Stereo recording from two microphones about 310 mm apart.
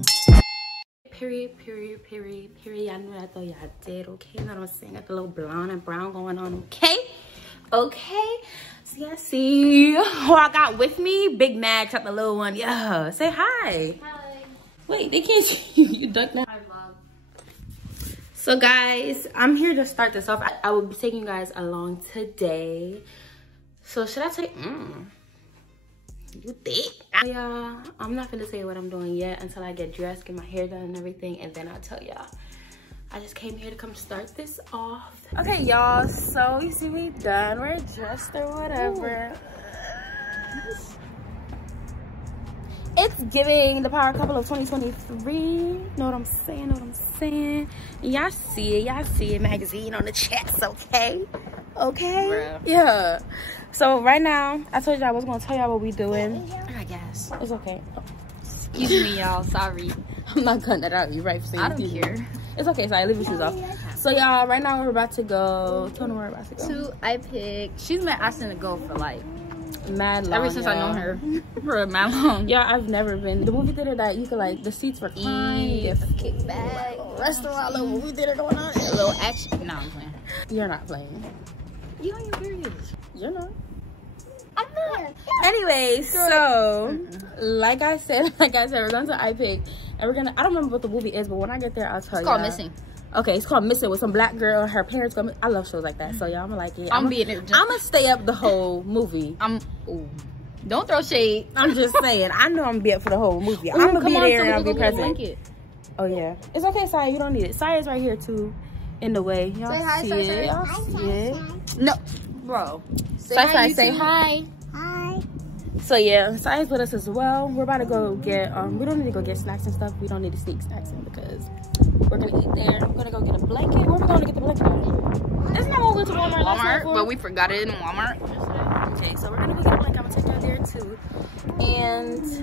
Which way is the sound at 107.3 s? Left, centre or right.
Centre.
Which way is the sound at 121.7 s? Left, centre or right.
Centre.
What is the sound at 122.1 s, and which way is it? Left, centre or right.
A woman's voice, centre.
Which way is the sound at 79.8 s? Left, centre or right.
Centre.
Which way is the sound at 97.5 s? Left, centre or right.
Centre.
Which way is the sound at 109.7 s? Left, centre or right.
Centre.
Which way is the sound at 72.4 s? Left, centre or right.
Centre.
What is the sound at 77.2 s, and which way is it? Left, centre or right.
Speech, centre.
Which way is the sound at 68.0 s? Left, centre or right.
Centre.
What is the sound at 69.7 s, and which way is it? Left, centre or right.
Speech, centre.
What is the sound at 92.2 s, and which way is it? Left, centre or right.
A woman's voice, centre.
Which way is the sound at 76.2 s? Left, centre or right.
Centre.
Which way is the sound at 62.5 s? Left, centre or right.
Centre.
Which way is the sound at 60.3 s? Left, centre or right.
Centre.